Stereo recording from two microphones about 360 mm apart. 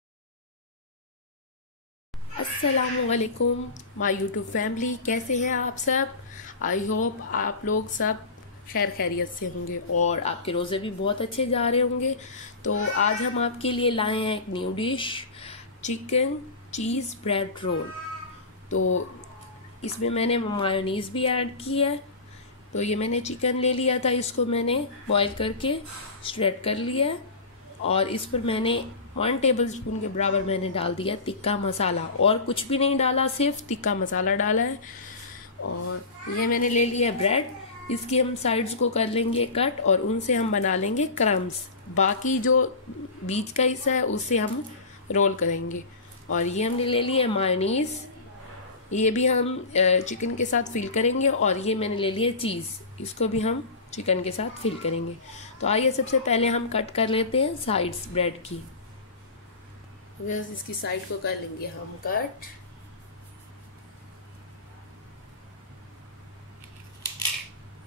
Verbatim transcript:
अस्सलामुअलैकुम my YouTube family, कैसे हैं आप सब। आई होप आप लोग सब खैर खैरियत से होंगे और आपके रोज़े भी बहुत अच्छे जा रहे होंगे। तो आज हम आपके लिए लाए हैं एक न्यू डिश, चिकन चीज़ ब्रेड रोल। तो इसमें मैंने मायोनीज़ भी ऐड की है। तो ये मैंने चिकन ले लिया था, इसको मैंने बॉईल करके श्रेड कर लिया है और इस पर मैंने वन टेबल स्पून के बराबर मैंने डाल दिया तिक्का मसाला, और कुछ भी नहीं डाला, सिर्फ तिक्का मसाला डाला है। और ये मैंने ले लिया है ब्रेड, इसकी हम साइड्स को कर लेंगे कट और उनसे हम बना लेंगे क्रम्स। बाकी जो बीच का हिस्सा है उससे हम रोल करेंगे। और ये हमने ले लिया है मायोनीज़, ये भी हम चिकन के साथ फिल करेंगे। और ये मैंने ले लिया चीज़, इसको भी हम चिकन के साथ फिल करेंगे। तो आइए सबसे पहले हम कट कर लेते हैं साइड्स ब्रेड की। बस इसकी साइड को कर लेंगे हम कट।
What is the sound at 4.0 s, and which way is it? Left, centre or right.
A woman's voice, left.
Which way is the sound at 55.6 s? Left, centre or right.
Centre.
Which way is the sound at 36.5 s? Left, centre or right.
Left.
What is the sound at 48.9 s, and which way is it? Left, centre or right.
A woman's voice, centre.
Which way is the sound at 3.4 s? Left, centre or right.
Left.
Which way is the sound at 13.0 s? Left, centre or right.
Centre.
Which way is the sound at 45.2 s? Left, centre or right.
Centre.